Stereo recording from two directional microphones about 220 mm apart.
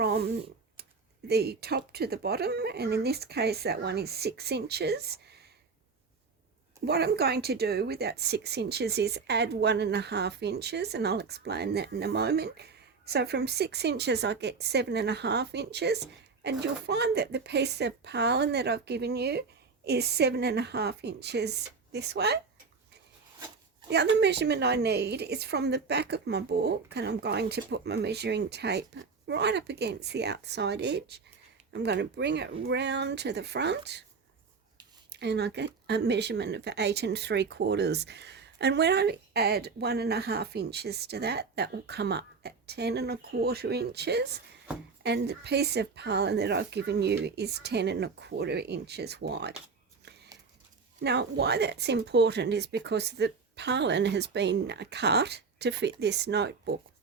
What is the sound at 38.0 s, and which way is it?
Speech, 50° right (ahead or behind).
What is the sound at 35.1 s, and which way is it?
A woman's voice, 50° right (ahead or behind).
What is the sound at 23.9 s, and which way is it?
A woman's voice, 50° right (ahead or behind).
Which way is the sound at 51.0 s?
50° right (ahead or behind).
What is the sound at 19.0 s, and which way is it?
A woman's voice, 50° right (ahead or behind).